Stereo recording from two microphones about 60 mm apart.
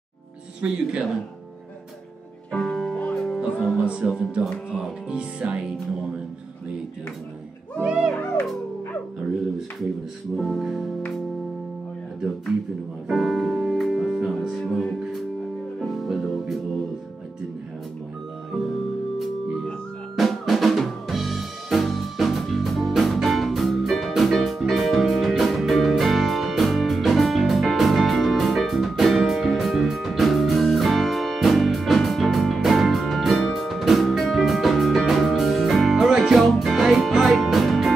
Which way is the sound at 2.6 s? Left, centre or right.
Centre.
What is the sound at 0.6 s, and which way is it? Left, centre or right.
Speech, right.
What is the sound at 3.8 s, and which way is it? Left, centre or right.
Music, centre.